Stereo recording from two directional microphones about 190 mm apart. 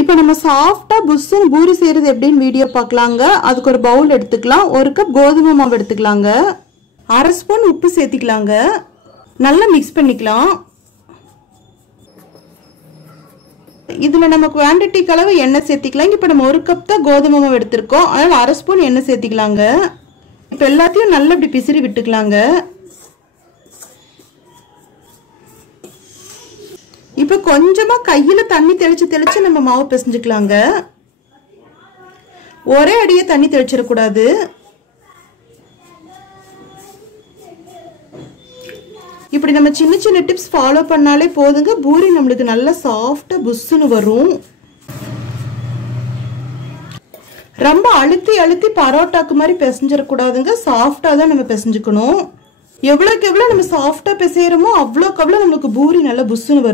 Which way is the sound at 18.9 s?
35° left (ahead or behind).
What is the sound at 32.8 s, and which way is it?
A woman's voice, 45° left (ahead or behind).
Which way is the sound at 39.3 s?
40° left (ahead or behind).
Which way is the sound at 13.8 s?
35° left (ahead or behind).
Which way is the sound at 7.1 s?
45° left (ahead or behind).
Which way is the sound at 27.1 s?
50° left (ahead or behind).